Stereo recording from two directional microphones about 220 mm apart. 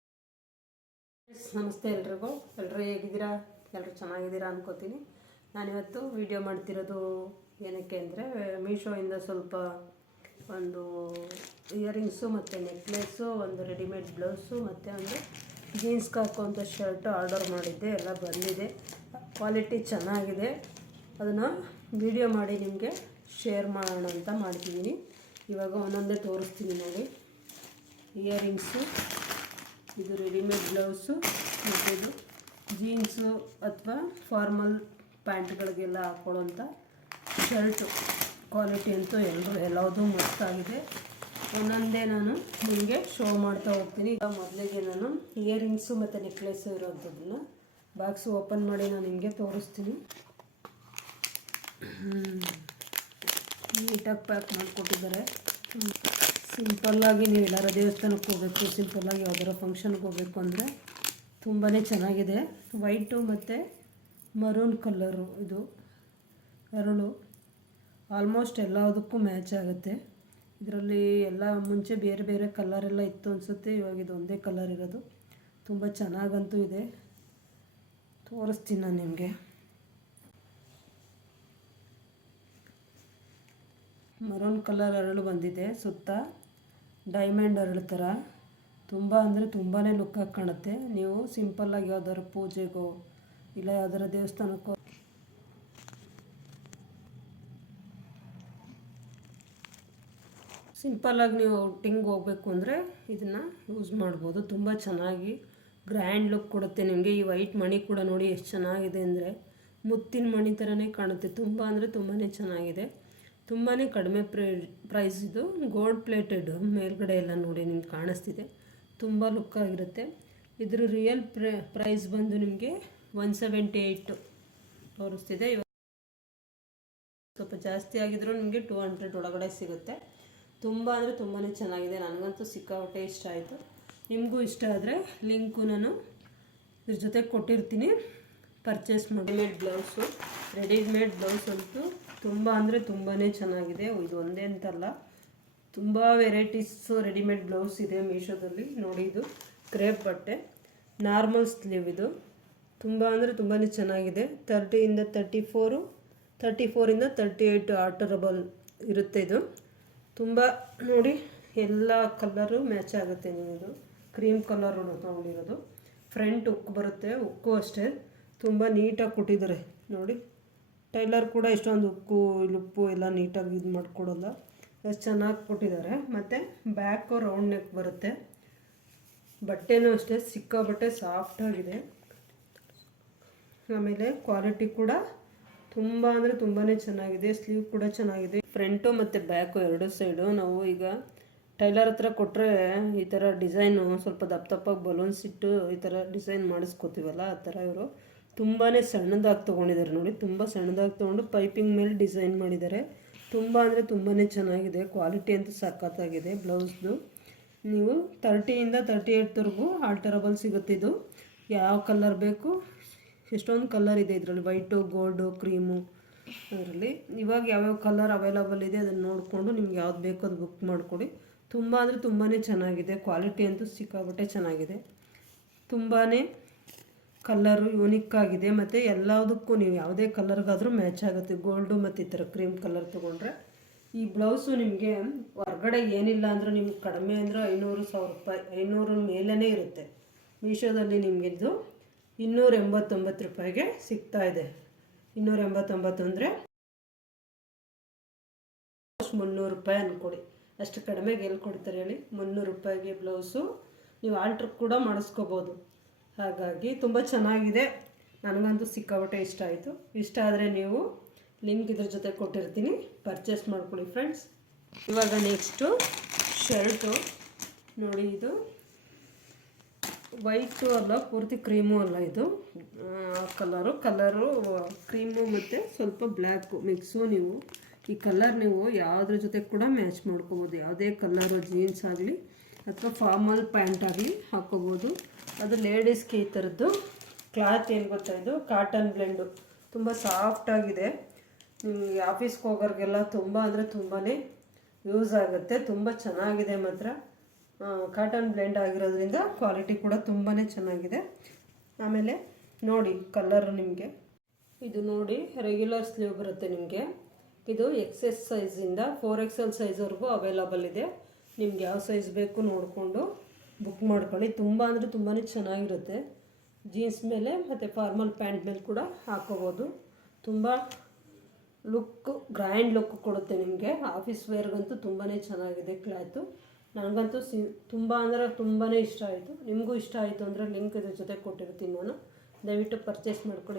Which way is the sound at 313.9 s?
30° right (ahead or behind).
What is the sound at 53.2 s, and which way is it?
Crumpling, 20° right (ahead or behind).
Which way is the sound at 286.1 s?
25° right (ahead or behind).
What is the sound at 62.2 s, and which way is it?
A woman's voice, 55° right (ahead or behind).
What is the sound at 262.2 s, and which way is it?
Speech, 20° right (ahead or behind).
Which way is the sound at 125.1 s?
55° right (ahead or behind).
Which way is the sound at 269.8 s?
20° left (ahead or behind).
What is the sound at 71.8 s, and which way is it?
A woman's voice, 50° right (ahead or behind).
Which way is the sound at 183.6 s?
50° right (ahead or behind).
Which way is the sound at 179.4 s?
45° right (ahead or behind).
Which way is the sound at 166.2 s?
50° right (ahead or behind).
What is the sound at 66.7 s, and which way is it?
Speech, 50° right (ahead or behind).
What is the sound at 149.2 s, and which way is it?
A woman's voice, 45° right (ahead or behind).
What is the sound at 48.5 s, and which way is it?
Speech, 40° right (ahead or behind).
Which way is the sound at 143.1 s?
45° right (ahead or behind).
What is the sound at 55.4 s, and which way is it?
Crumpling, 25° right (ahead or behind).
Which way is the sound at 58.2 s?
25° right (ahead or behind).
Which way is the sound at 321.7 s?
20° right (ahead or behind).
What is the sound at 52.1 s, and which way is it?
Speech, 30° right (ahead or behind).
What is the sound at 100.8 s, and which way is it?
Speech, 55° right (ahead or behind).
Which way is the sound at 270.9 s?
40° right (ahead or behind).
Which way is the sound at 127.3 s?
50° right (ahead or behind).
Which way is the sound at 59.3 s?
45° right (ahead or behind).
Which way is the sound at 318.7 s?
15° right (ahead or behind).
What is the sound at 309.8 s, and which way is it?
Speech, 25° right (ahead or behind).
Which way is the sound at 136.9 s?
55° right (ahead or behind).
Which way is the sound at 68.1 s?
50° right (ahead or behind).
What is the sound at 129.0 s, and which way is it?
A woman's voice, 25° right (ahead or behind).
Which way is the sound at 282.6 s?
40° right (ahead or behind).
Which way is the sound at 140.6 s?
50° right (ahead or behind).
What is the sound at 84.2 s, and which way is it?
A woman's voice, 55° right (ahead or behind).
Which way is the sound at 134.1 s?
45° right (ahead or behind).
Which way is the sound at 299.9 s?
45° right (ahead or behind).